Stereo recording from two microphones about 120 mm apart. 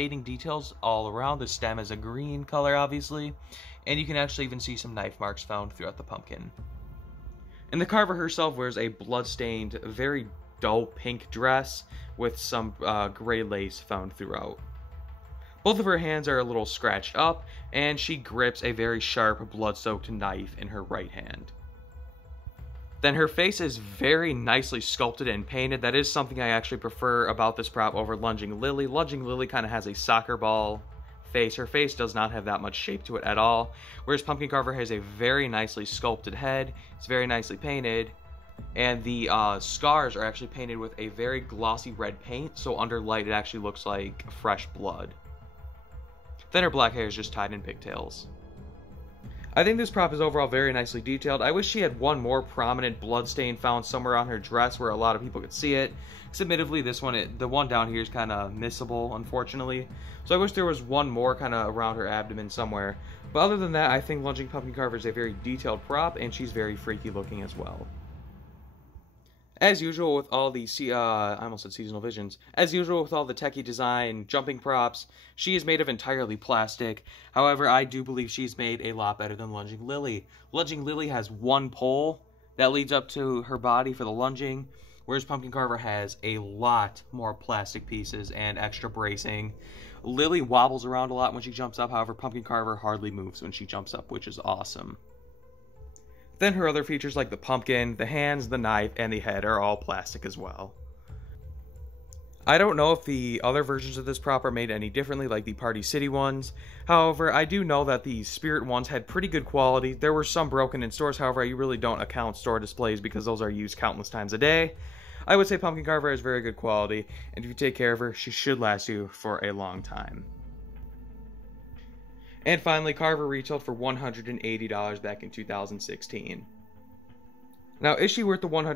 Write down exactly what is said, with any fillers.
shading details all around. The stem is a green color, obviously, and you can actually even see some knife marks found throughout the pumpkin. And the carver herself wears a blood-stained, very dull pink dress with some uh, gray lace found throughout. Both of her hands are a little scratched up, and she grips a very sharp, blood-soaked knife in her right hand. Then her face is very nicely sculpted and painted. That is something I actually prefer about this prop over Lunging Lily. Lunging Lily kind of has a soccer ball face. Her face does not have that much shape to it at all, whereas Pumpkin Carver has a very nicely sculpted head. It's very nicely painted, and the uh, scars are actually painted with a very glossy red paint, so under light it actually looks like fresh blood. Then her black hair is just tied in pigtails. I think this prop is overall very nicely detailed. I wish she had one more prominent blood stain found somewhere on her dress where a lot of people could see it. Because admittedly, this one, it, the one down here is kind of missable, unfortunately. So I wish there was one more kind of around her abdomen somewhere. But other than that, I think Lunging Pumpkin Carver is a very detailed prop, and she's very freaky looking as well. As usual with all the, uh, I almost said seasonal visions, as usual with all the techie design, jumping props, she is made of entirely plastic. However, I do believe she's made a lot better than Lunging Lily. Lunging Lily has one pole that leads up to her body for the lunging, whereas Pumpkin Carver has a lot more plastic pieces and extra bracing. Lily wobbles around a lot when she jumps up, however, Pumpkin Carver hardly moves when she jumps up, which is awesome. Then her other features like the pumpkin, the hands, the knife, and the head are all plastic as well. I don't know if the other versions of this prop are made any differently like the Party City ones. However, I do know that the Spirit ones had pretty good quality. There were some broken in stores, however, I really don't account store displays because those are used countless times a day. I would say Pumpkin Carver has very good quality, and if you take care of her, she should last you for a long time. And finally, Carver retailed for one hundred eighty dollars back in two thousand sixteen. Now, is she worth the one hundred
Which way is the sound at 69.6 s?
45° left (ahead or behind).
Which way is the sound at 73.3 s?
55° left (ahead or behind).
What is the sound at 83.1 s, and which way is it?
Speech, 30° left (ahead or behind).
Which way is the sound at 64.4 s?
30° left (ahead or behind).